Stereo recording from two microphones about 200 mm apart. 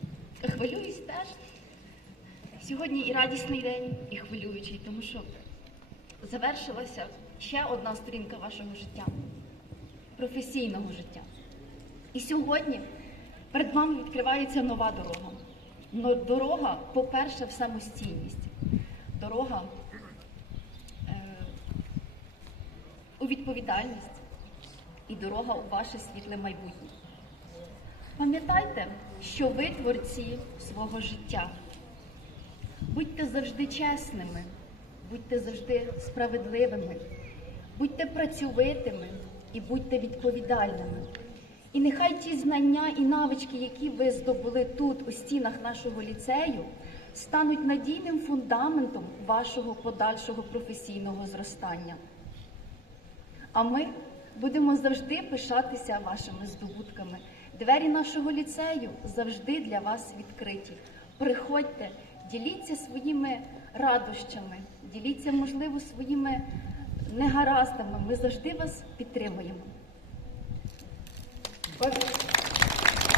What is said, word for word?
Хвилююсь теж. Сьогодні і радісний день, і хвилюючий, тому що завершилася ще одна сторінка вашого життя, професійного життя. І сьогодні перед вами відкривається нова дорога. Но дорога, по-перше, в самостійність. Дорога е, у відповідальність і дорога у ваше світле майбутнє. Пам'ятайте, що ви творці свого життя. Будьте завжди чесними, будьте завжди справедливими, будьте працьовитими і будьте відповідальними. І нехай ті знання і навички, які ви здобули тут, у стінах нашого ліцею, стануть надійним фундаментом вашого подальшого професійного зростання. А ми будемо завжди пишатися вашими здобутками. Двері нашого ліцею завжди для вас відкриті. Приходьте, діліться своїми радощами, діліться, можливо, своїми негараздами. Ми завжди вас підтримуємо.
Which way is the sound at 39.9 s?
35° left (ahead or behind).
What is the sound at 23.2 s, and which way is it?
A woman's voice, 30° left (ahead or behind).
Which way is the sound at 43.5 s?
55° left (ahead or behind).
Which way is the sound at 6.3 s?
35° left (ahead or behind).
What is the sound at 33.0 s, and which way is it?
A woman's voice, 30° left (ahead or behind).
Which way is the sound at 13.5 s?
30° left (ahead or behind).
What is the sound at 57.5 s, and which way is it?
A woman's voice, 55° left (ahead or behind).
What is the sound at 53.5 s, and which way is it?
A woman's voice, 55° left (ahead or behind).